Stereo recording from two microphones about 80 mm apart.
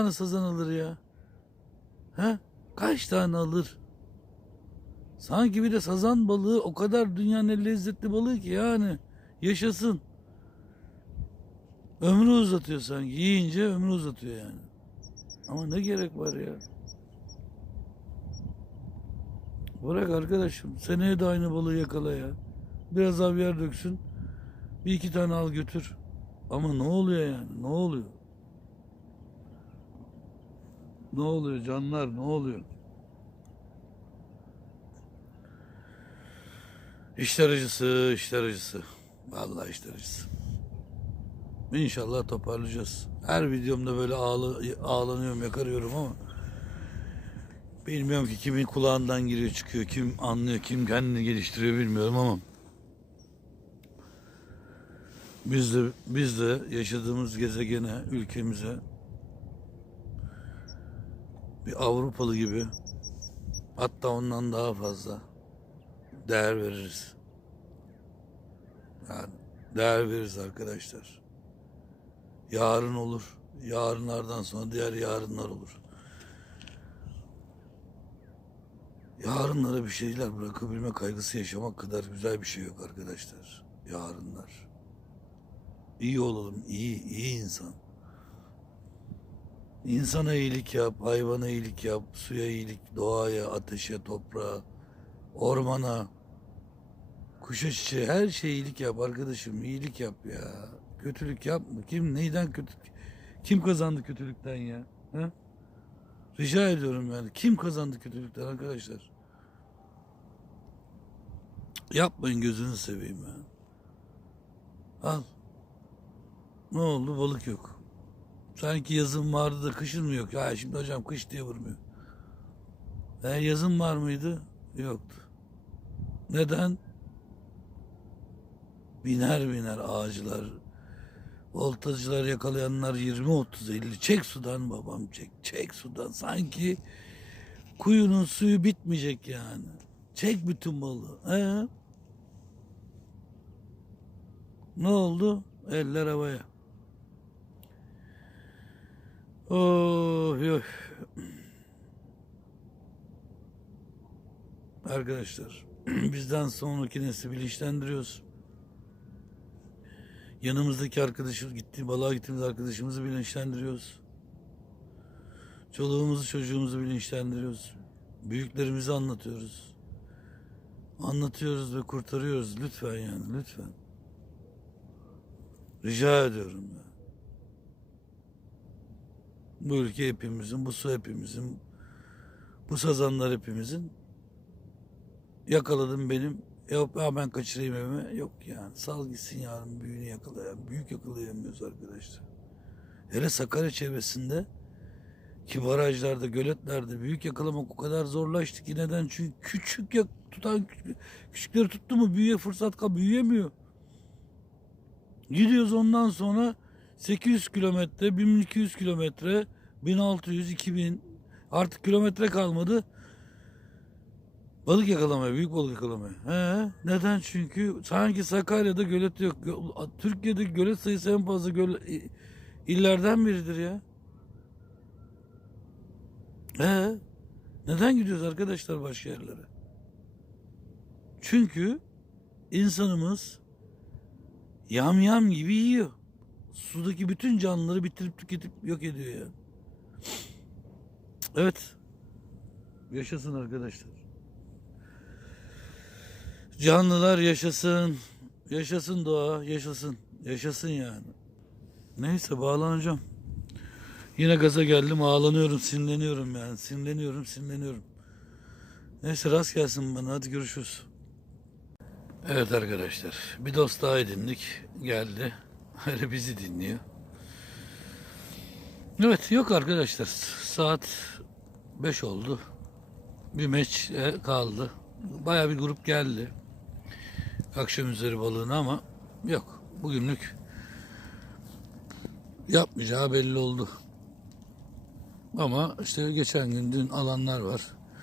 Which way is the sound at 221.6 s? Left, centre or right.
Centre.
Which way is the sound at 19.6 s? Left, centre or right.
Centre.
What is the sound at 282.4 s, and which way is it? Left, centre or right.
A man's voice, right.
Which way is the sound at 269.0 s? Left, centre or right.
Centre.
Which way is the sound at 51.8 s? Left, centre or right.
Right.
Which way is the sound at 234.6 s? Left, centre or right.
Centre.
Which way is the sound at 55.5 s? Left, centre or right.
Centre.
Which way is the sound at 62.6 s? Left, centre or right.
Centre.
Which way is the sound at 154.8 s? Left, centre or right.
Centre.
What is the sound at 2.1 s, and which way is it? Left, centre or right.
Speech, centre.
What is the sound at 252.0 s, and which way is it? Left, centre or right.
Speech, centre.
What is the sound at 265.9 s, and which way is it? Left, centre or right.
Speech, centre.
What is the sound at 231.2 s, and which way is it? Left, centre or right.
Speech, centre.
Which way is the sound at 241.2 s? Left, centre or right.
Centre.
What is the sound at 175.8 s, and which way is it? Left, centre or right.
A man's voice, centre.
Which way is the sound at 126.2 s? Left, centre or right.
Centre.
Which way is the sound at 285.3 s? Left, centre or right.
Right.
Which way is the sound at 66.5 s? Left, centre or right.
Centre.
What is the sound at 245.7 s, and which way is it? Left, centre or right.
A man's voice, centre.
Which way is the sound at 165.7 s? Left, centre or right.
Centre.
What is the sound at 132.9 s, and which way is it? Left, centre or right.
Speech, centre.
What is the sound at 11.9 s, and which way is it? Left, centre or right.
A man's voice, centre.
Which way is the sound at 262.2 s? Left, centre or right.
Centre.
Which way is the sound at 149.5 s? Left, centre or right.
Centre.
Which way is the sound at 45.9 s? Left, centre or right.
Centre.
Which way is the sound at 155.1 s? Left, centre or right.
Centre.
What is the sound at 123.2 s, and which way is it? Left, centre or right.
A man's voice, centre.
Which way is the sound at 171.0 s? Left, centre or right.
Centre.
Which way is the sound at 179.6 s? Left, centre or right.
Centre.